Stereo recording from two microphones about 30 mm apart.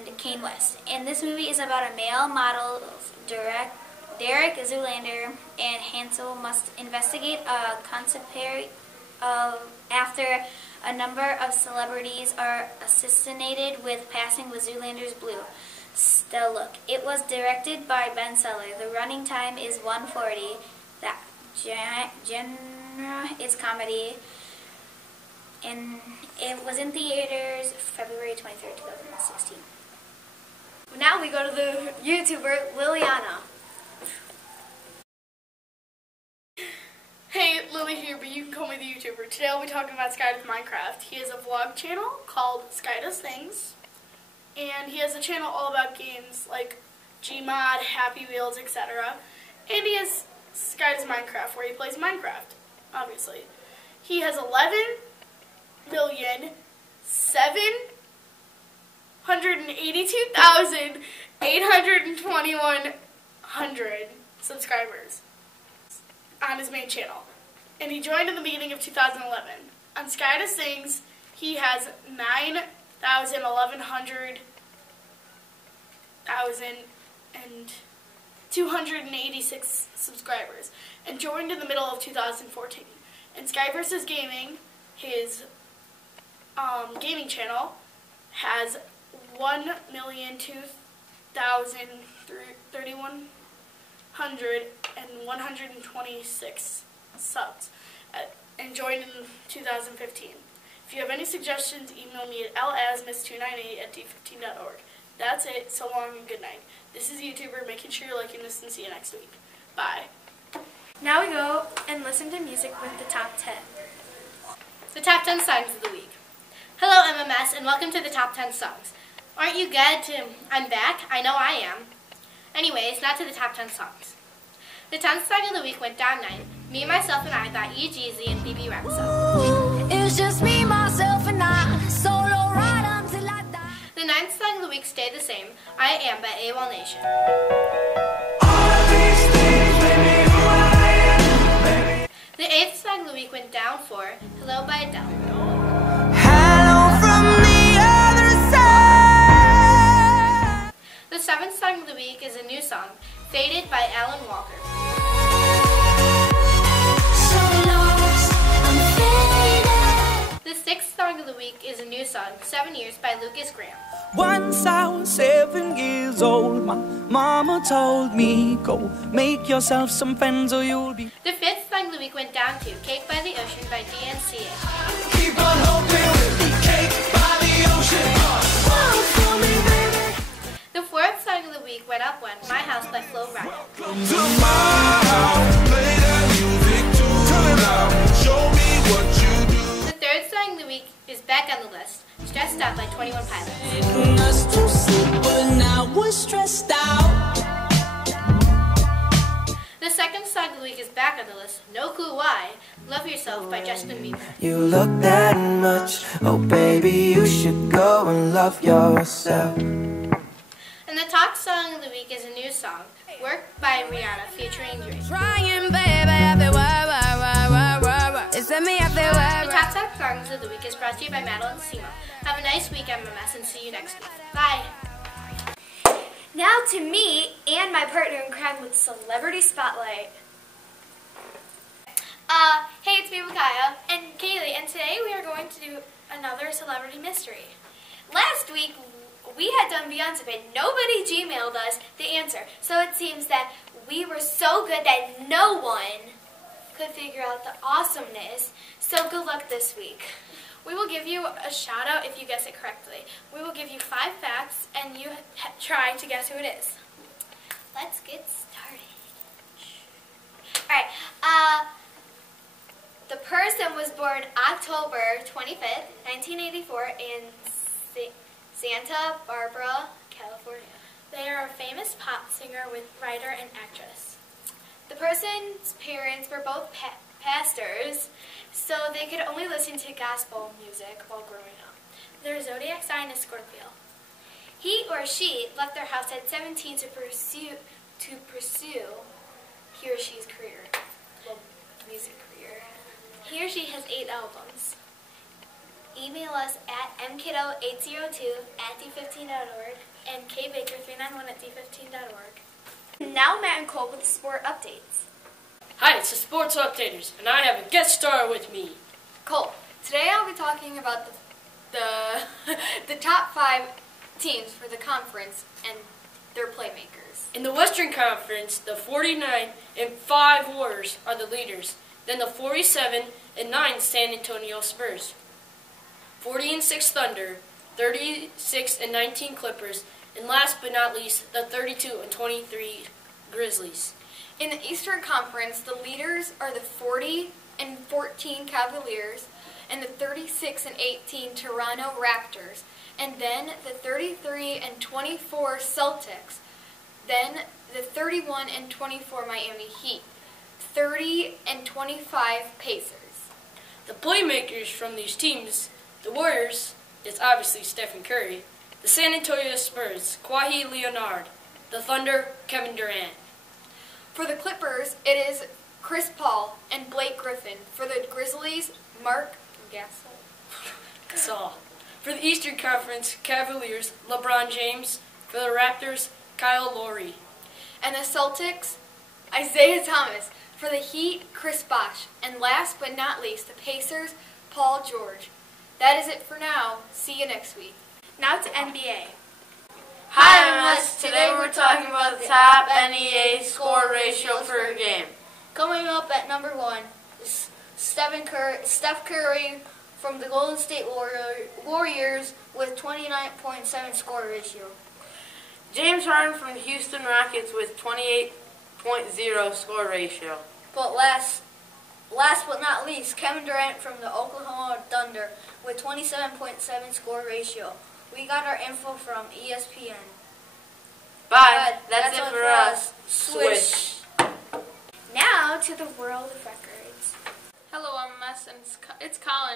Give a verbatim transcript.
Kanye West. And this movie is about a male model, Derek, Derek Zoolander, and Hansel must investigate a conspiracy of after a number of celebrities are assassinated with passing with Zoolander's blue still look. It was directed by Ben Stiller. The running time is one forty. The genre is comedy. And it was in theaters February twenty-third, two thousand sixteen. Now we go to the YouTuber Liliana. Hey, Lily here, but you can call me the YouTuber. Today I'll be talking about Skydoes Minecraft. He has a vlog channel called Skydoes Things, and he has a channel all about games like Gmod, Happy Wheels, et cetera. And he has Skydoes Minecraft, where he plays Minecraft, obviously. He has eleven million seven hundred eighty-two thousand eight hundred twenty-one subscribers on his main channel, and he joined in the beginning of two thousand eleven. On Skydoes Things, he has nine thousand eleven hundred thousand and two hundred eighty-six subscribers, and joined in the middle of two thousand fourteen. And Sky versus Gaming, his um, gaming channel, has one million two thousand thirty-one hundred and one hundred twenty-six subs, at, and joined in two thousand fifteen. If you have any suggestions, email me at l as miss two nine eight at d fifteen dot org. That's it. So long and good night. This is YouTuber, making sure you're liking this, and see you next week. Bye. Now we go and listen to music with the top ten. The top ten songs of the week. Hello M M S, and welcome to the top ten songs. Aren't you glad to I'm back? I know I am. Anyways, now to the top ten songs. The tenth song of the week went down nine. Me, Myself, and I by E-Jeezy and B B Rexa. It's just me, myself, and I, solo ride until I die. The ninth song of the week stayed the same. I Am by AWOL Nation. The eighth song of the week went down for Hello by Adele. Hello from the other side. The seventh song of the week is a new song, Faded by Alan Walker. So lost, I'm faded. The sixth song of the week is a new song, Seven Years by Lucas Graham. Once I was seven years old, my mama told me, go make yourself some friends or you'll be... The fifth song of the week went down to Cake by the Ocean by D N C A. Keep on hoping with me, Cake by the Ocean. For me, baby. The fourth song of the week went up one, My House by Flo Rida. Welcome to my house, play that music too loud, show me what you do. The third song of the week is back on the list, Stressed Out by twenty-one Pilots. Taking us to sleep, but now we're stressed out. The second song of the week is back on the list, No Clue Why, Love Yourself by Justin Bieber. You look that much, oh baby, you should go and love yourself. And the top song of the week is a new song, Work by Rihanna featuring Drake. Trying, baby, the top ten songs of the week is brought to you by Madeline Simo. Have a nice week, M M S, and see you next week. Bye. Now to me and my partner in crime with Celebrity Spotlight. Uh, hey, it's me, Micaiah, and Kaylee, and today we are going to do another celebrity mystery. Last week, we had done Beyonce, but nobody Gmailed us the answer, so it seems that we were so good that no one could figure out the awesomeness, so good luck this week. We will give you a shout out if you guess it correctly. We will give you five facts, and you try to guess who it is. Let's get started. Alright, uh... the person was born October twenty-fifth, nineteen eighty-four in Sa Santa Barbara, California. They are a famous pop singer with writer and actress. The person's parents were both pa pastors, so they could only listen to gospel music while growing up. Their zodiac sign is Scorpio. He or she left their house at seventeen to pursue to pursue he or she's career, well, music career. He or she has eight albums. Email us at m kiddo eight oh two at d fifteen dot org and k baker three nine one at d fifteen dot org. Now Matt and Cole with the sport updates. Hi, it's the Sports Updaters, and I have a guest star with me. Cole, today I'll be talking about the the, the top five teams for the conference and their playmakers. In the Western Conference, the forty-nine and five Warriors are the leaders. Then the forty-seven and nine San Antonio Spurs, forty and six Thunder, thirty-six and nineteen Clippers, and last but not least, the thirty-two and twenty-three Grizzlies. In the Eastern Conference, the leaders are the forty and fourteen Cavaliers and the thirty-six and eighteen Toronto Raptors, and then the thirty-three and twenty-four Celtics, then the thirty-one and twenty-four Miami Heat, thirty and twenty-five Pacers. The playmakers from these teams, the Warriors, is obviously Stephen Curry, the San Antonio Spurs, Kawhi Leonard, the Thunder, Kevin Durant. For the Clippers, it is Chris Paul and Blake Griffin. For the Grizzlies, Mark Gasol. Gasol. For the Eastern Conference, Cavaliers, LeBron James. For the Raptors, Kyle Lowry. And the Celtics, Isaiah Thomas. For the Heat, Chris Bosh. And last but not least, the Pacers, Paul George. That is it for now. See you next week. Now to N B A. Hi, I'm Les. Today we're talking about the top N B A score ratio for a game. Coming up at number one is Stephen Curry, Steph Curry from the Golden State Warrior, Warriors with twenty-nine point seven score ratio. James Harden from the Houston Rockets with twenty-eight point oh score ratio. But last, last but not least, Kevin Durant from the Oklahoma Thunder with twenty-seven point seven score ratio. We got our info from E S P N. Bye. But that's, that's it for us. Swish. Now to the world of records. Hello, I'm Mess, and it's, it's Colin.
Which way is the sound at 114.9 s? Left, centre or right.
Centre.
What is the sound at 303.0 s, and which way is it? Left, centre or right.
A woman's voice, right.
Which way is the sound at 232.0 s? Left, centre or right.
Centre.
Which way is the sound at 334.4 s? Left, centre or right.
Centre.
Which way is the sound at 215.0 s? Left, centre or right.
Centre.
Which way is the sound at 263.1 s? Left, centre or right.
Centre.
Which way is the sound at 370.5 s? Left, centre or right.
Centre.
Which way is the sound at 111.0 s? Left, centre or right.
Right.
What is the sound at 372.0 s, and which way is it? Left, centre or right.
A woman's voice, centre.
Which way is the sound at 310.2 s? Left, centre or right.
Centre.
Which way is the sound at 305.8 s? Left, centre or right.
Centre.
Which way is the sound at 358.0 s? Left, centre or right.
Centre.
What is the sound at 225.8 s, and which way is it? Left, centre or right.
A child's voice, right.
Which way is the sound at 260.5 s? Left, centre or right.
Centre.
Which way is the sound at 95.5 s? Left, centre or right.
Centre.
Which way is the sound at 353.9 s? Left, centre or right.
Centre.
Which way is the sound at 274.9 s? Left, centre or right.
Centre.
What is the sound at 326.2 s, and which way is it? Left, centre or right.
A woman's voice, centre.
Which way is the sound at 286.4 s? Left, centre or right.
Centre.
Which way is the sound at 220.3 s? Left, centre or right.
Centre.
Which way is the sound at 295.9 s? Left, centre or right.
Centre.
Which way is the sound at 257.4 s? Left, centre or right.
Centre.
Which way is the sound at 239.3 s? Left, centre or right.
Centre.